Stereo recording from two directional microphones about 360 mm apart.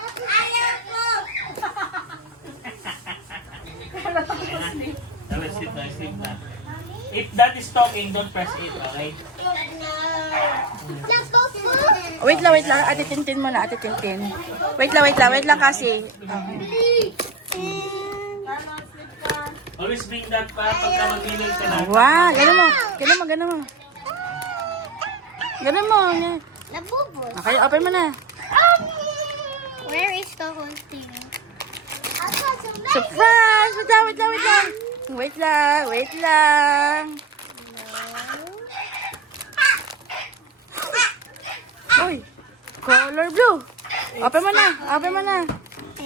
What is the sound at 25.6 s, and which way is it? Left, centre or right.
Speech, centre.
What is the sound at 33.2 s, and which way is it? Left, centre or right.
Speech, centre.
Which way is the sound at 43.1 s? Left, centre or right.
Centre.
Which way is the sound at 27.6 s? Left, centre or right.
Centre.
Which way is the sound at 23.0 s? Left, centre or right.
Centre.